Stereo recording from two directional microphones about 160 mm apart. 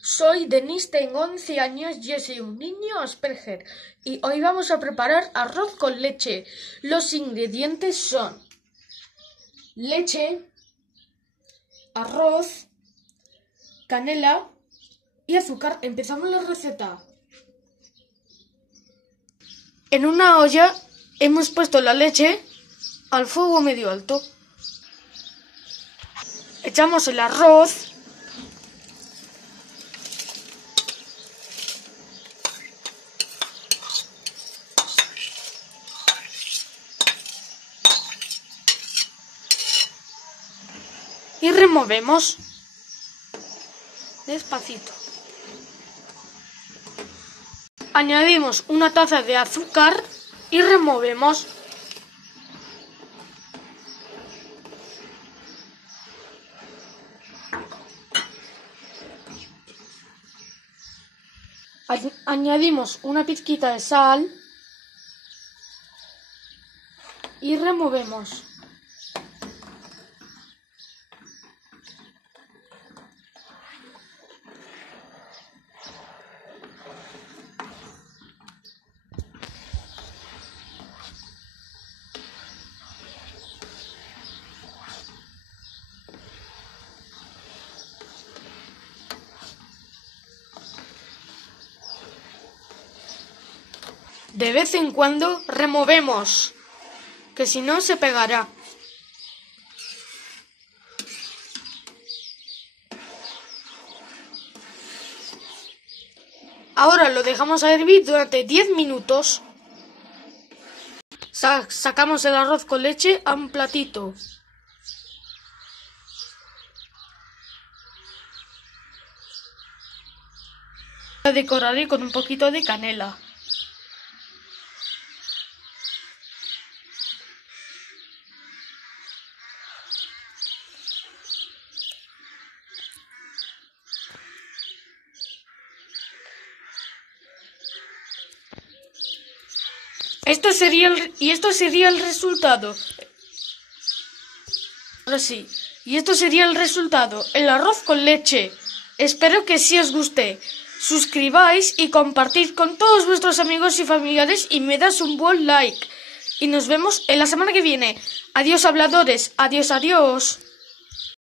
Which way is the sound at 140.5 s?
Centre (ahead or behind).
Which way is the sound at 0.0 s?
5° right (ahead or behind).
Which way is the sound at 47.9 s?
Centre (ahead or behind).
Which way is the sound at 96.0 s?
10° left (ahead or behind).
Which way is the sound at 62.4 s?
20° right (ahead or behind).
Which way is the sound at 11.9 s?
85° right.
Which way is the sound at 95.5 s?
5° right (ahead or behind).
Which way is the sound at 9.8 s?
70° right (ahead or behind).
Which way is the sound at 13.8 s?
70° right (ahead or behind).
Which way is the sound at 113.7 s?
Centre (ahead or behind).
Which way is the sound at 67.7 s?
15° right (ahead or behind).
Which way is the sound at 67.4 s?
25° right (ahead or behind).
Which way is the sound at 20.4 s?
5° left (ahead or behind).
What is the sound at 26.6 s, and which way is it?
Speech, centre (ahead or behind).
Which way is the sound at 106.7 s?
5° left (ahead or behind).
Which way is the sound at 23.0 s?
Centre (ahead or behind).